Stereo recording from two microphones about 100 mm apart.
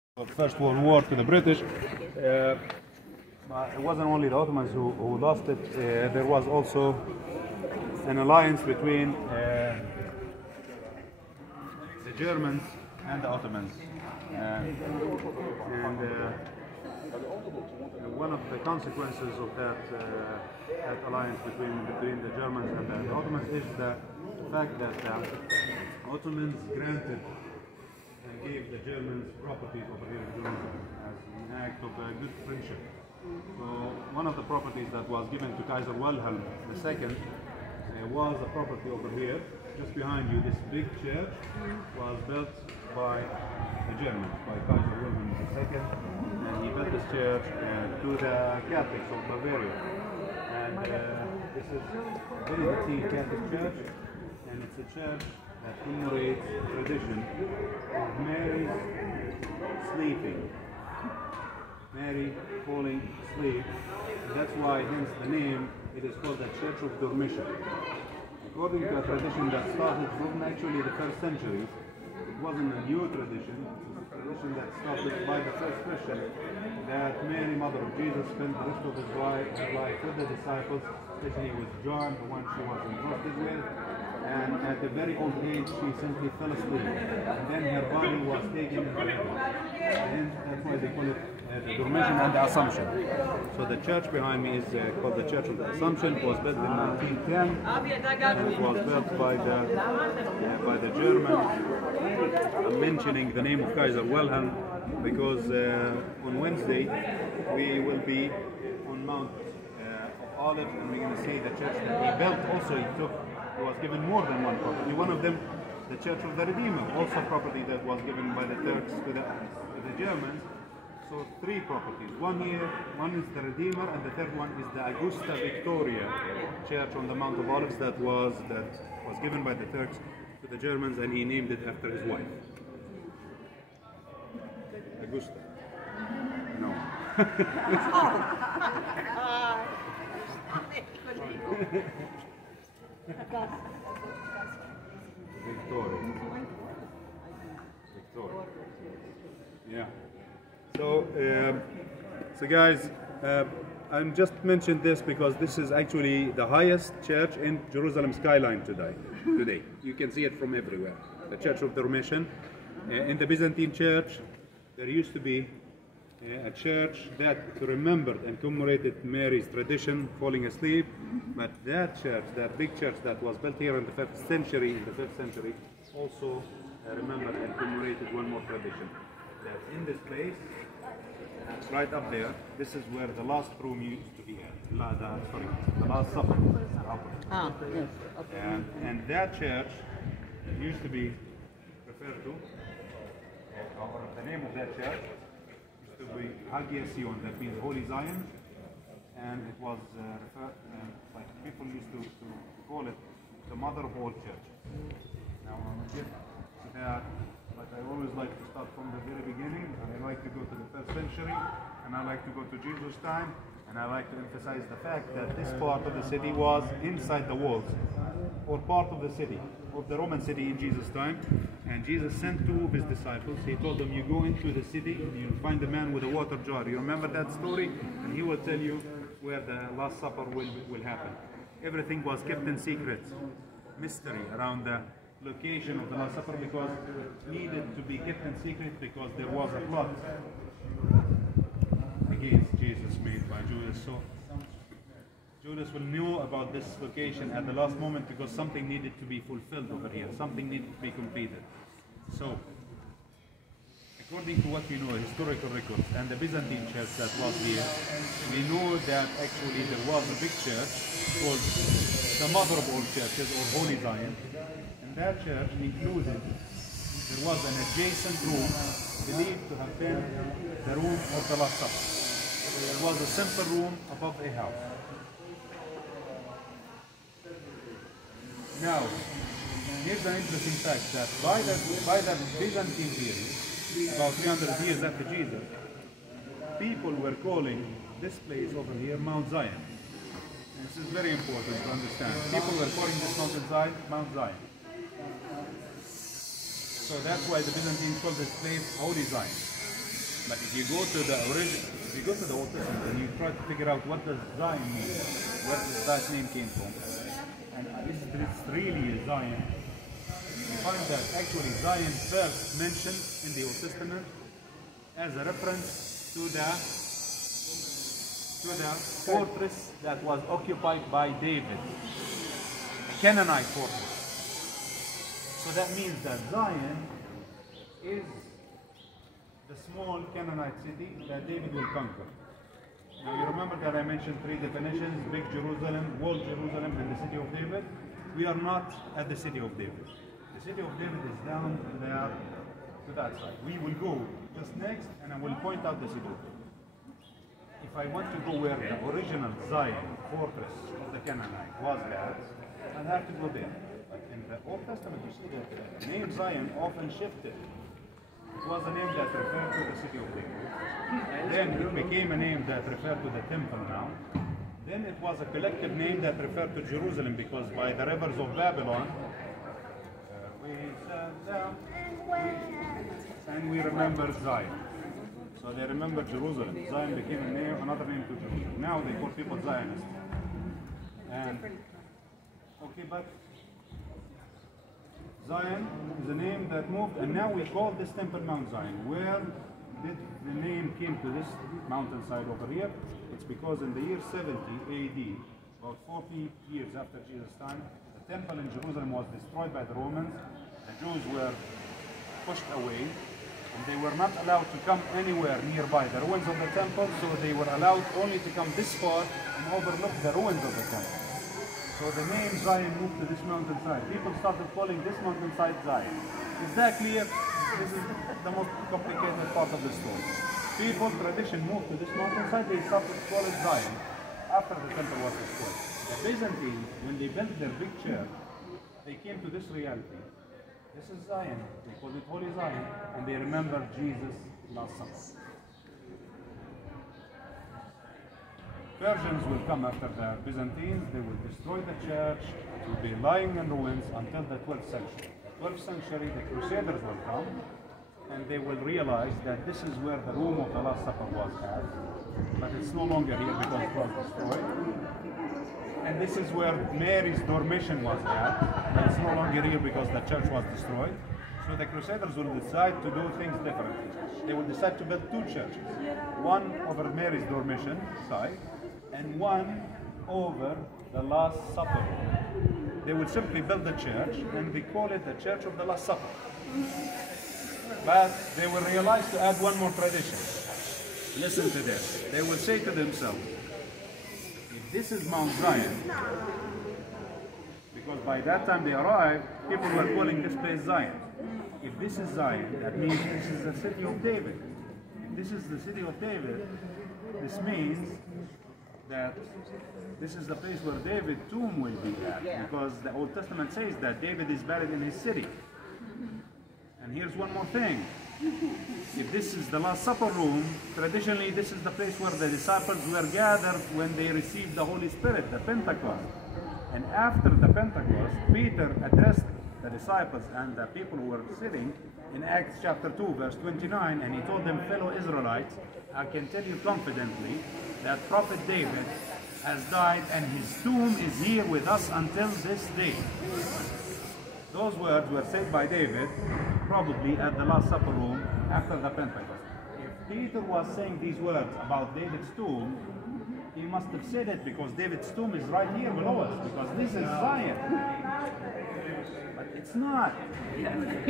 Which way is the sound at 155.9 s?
30° right (ahead or behind).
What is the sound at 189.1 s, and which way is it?
Speech, 15° right (ahead or behind).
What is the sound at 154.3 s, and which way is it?
A man's voice, 30° right (ahead or behind).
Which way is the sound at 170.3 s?
40° right (ahead or behind).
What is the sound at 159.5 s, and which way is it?
A man's voice, 40° right (ahead or behind).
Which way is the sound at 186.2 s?
20° right (ahead or behind).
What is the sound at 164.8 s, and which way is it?
A man's voice, 50° right (ahead or behind).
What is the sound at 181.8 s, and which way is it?
Speech, 20° right (ahead or behind).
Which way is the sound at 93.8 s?
40° right (ahead or behind).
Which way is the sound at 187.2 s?
5° left (ahead or behind).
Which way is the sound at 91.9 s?
30° right (ahead or behind).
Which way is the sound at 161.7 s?
40° right (ahead or behind).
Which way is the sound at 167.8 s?
60° right (ahead or behind).